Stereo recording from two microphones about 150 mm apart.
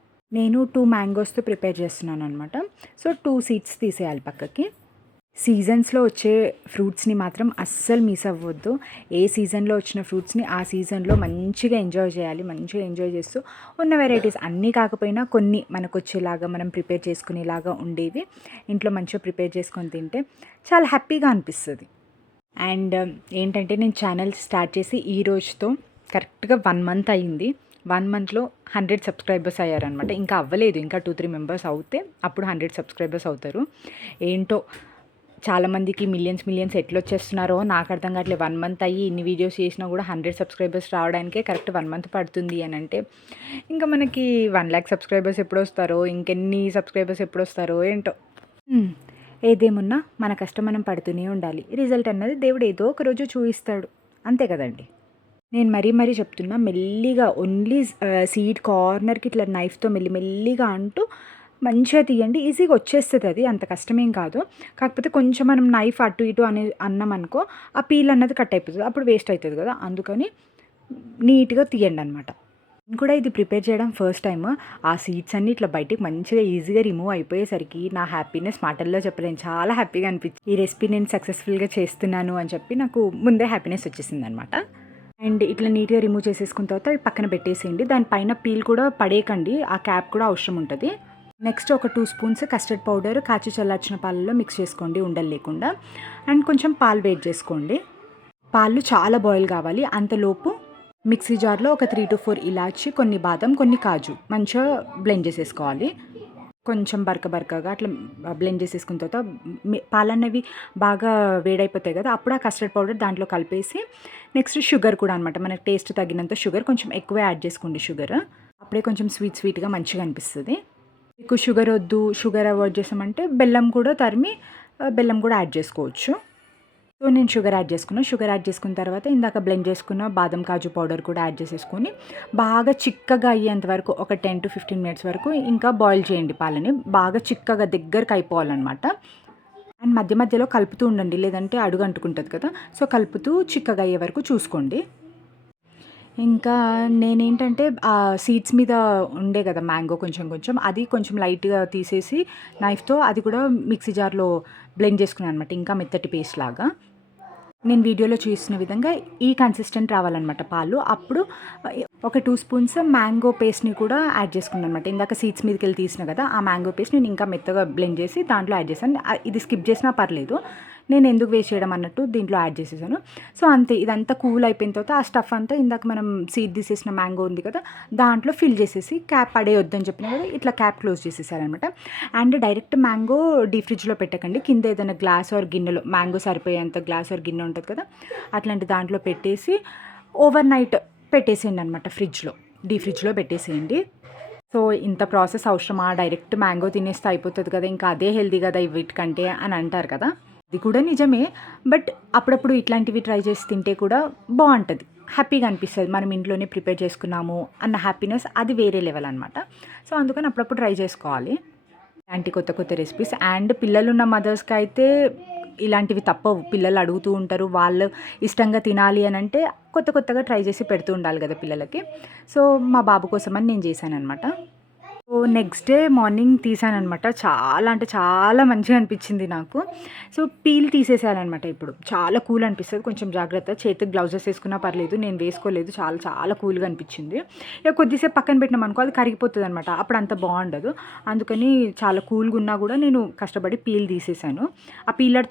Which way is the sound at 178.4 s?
20° left (ahead or behind).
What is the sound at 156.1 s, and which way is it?
Speech, 20° left (ahead or behind).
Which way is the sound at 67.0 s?
10° left (ahead or behind).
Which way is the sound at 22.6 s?
20° left (ahead or behind).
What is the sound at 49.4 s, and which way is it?
Speech, 15° left (ahead or behind).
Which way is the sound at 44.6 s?
10° left (ahead or behind).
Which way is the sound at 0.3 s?
15° left (ahead or behind).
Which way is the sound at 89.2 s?
15° left (ahead or behind).